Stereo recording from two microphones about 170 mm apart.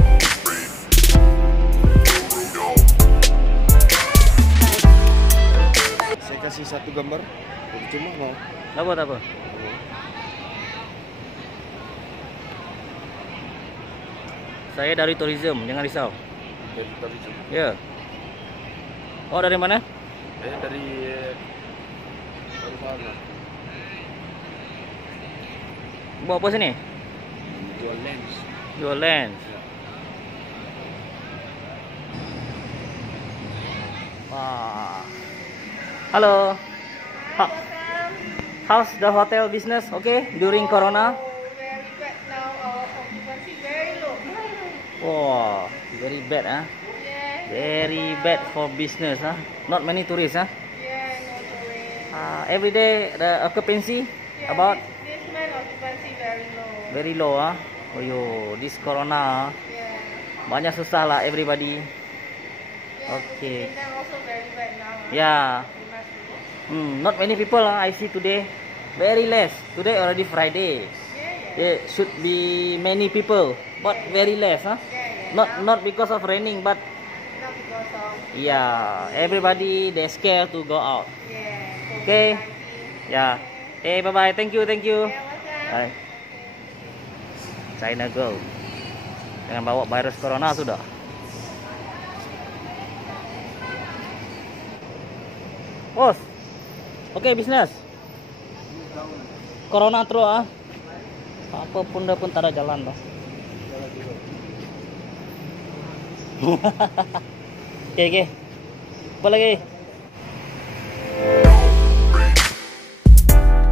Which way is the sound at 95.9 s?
15° left (ahead or behind).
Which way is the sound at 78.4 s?
20° left (ahead or behind).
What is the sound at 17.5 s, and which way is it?
Speech, 20° left (ahead or behind).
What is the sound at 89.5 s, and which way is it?
A man's voice, 10° left (ahead or behind).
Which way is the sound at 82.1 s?
15° left (ahead or behind).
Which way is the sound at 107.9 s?
45° left (ahead or behind).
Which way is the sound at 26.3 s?
20° left (ahead or behind).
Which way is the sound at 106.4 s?
45° left (ahead or behind).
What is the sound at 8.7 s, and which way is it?
Speech, 15° left (ahead or behind).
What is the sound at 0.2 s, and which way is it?
Music, centre (ahead or behind).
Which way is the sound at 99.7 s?
35° left (ahead or behind).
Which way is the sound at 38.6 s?
15° left (ahead or behind).